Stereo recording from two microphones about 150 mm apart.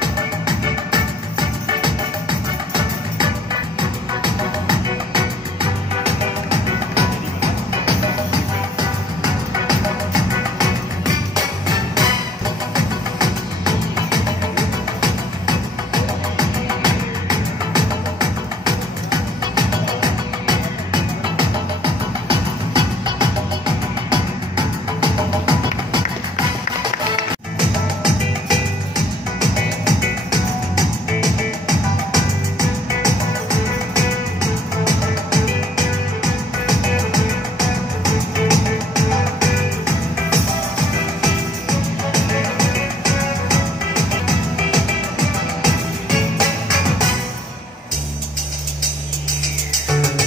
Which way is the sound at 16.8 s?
30° right (ahead or behind).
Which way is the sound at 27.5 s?
30° right (ahead or behind).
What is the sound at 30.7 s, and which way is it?
Music, 25° right (ahead or behind).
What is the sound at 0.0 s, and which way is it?
Music, 30° right (ahead or behind).